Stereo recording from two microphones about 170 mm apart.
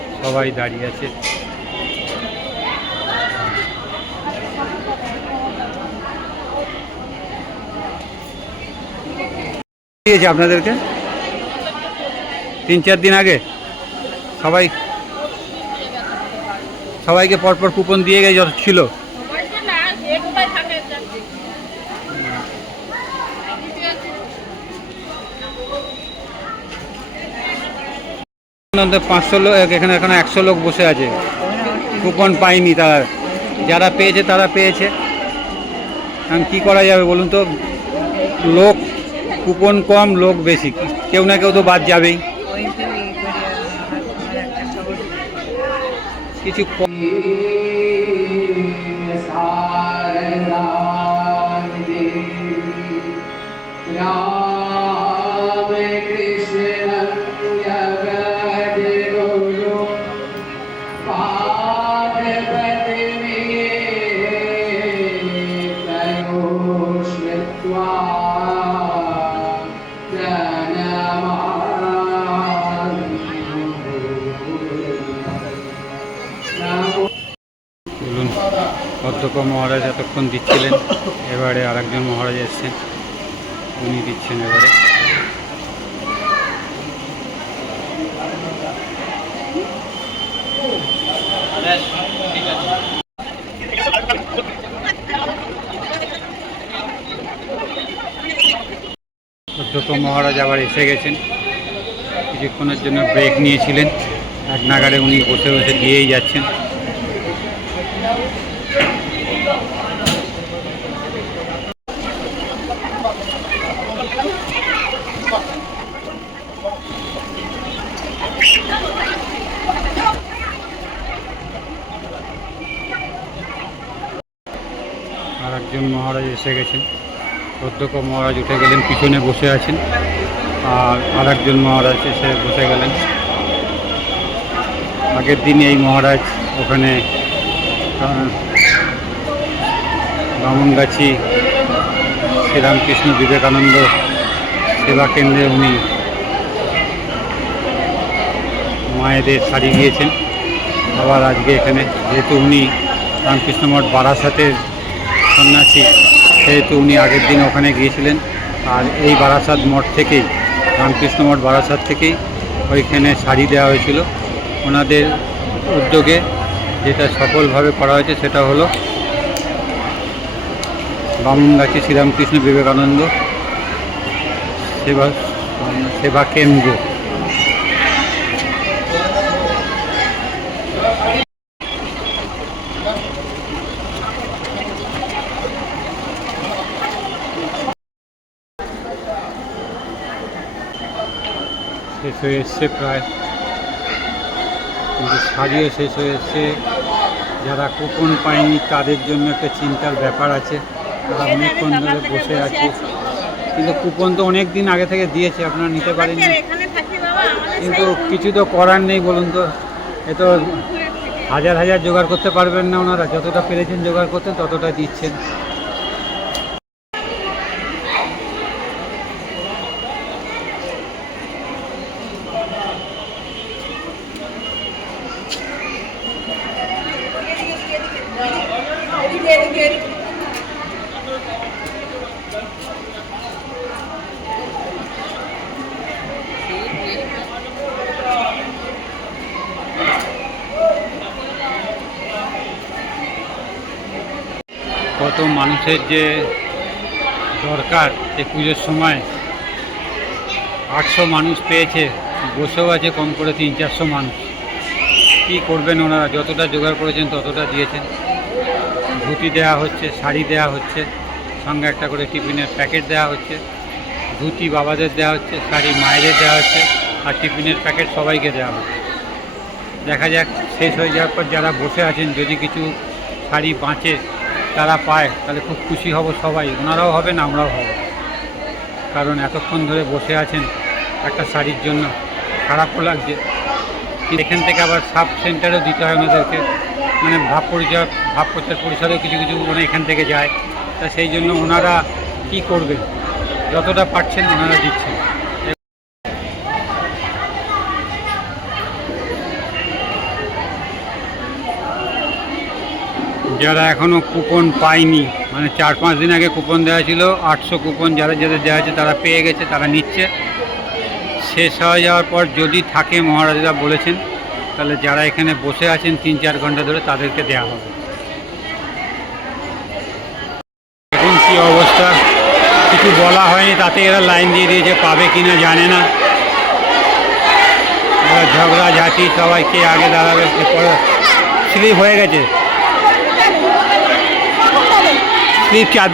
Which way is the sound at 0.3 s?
Centre (ahead or behind).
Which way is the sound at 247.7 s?
Centre (ahead or behind).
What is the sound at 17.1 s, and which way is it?
A man's voice, 15° left (ahead or behind).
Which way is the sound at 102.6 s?
5° left (ahead or behind).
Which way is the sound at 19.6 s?
10° left (ahead or behind).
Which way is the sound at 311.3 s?
Centre (ahead or behind).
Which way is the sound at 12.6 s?
10° left (ahead or behind).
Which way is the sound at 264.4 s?
5° left (ahead or behind).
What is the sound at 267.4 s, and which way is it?
A man's voice, 5° left (ahead or behind).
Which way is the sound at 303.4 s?
10° left (ahead or behind).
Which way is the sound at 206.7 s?
45° left (ahead or behind).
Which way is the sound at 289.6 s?
5° left (ahead or behind).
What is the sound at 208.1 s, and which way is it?
A man's voice, 5° left (ahead or behind).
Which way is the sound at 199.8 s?
Centre (ahead or behind).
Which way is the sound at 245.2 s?
Centre (ahead or behind).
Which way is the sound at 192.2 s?
5° left (ahead or behind).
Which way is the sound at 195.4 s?
Centre (ahead or behind).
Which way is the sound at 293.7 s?
5° left (ahead or behind).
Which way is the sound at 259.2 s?
5° left (ahead or behind).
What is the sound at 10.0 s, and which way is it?
A man's voice, 15° left (ahead or behind).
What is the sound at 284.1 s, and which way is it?
A man's voice, 5° left (ahead or behind).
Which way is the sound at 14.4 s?
15° left (ahead or behind).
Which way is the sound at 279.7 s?
5° left (ahead or behind).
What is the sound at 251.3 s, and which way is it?
Speech, 5° left (ahead or behind).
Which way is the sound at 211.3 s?
5° left (ahead or behind).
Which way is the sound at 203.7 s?
5° left (ahead or behind).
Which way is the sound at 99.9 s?
5° left (ahead or behind).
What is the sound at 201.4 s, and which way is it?
Speech, 45° left (ahead or behind).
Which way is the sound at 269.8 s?
5° left (ahead or behind).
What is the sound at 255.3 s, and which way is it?
Speech, 10° left (ahead or behind).